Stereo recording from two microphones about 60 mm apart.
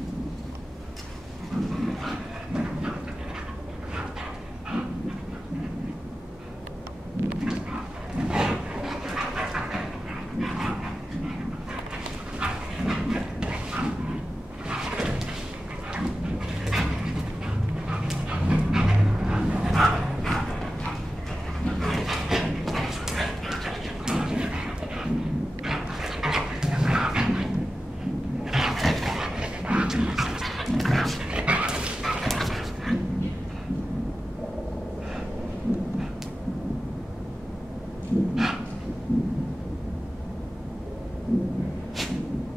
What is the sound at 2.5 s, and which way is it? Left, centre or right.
Train, centre.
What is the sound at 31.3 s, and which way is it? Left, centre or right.
Bow-wow, centre.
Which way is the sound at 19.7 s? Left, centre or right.
Centre.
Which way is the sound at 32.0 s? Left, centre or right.
Centre.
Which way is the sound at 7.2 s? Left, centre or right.
Right.